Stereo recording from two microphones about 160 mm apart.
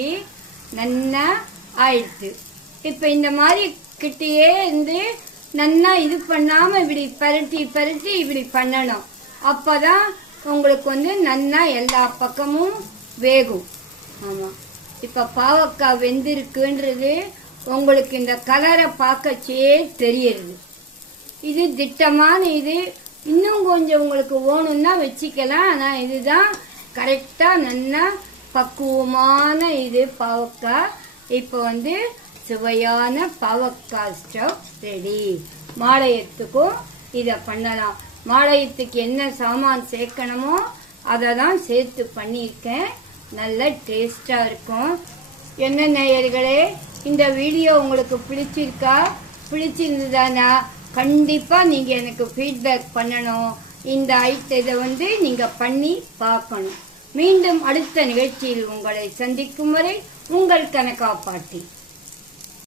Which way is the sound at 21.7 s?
60° right (ahead or behind).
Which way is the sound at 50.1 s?
55° right (ahead or behind).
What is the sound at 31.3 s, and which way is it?
A woman's voice, 70° right (ahead or behind).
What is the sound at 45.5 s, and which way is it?
A woman's voice, 55° right (ahead or behind).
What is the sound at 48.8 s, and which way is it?
A woman's voice, 55° right (ahead or behind).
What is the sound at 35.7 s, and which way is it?
Speech, 55° right (ahead or behind).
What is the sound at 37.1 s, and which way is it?
A woman's voice, 55° right (ahead or behind).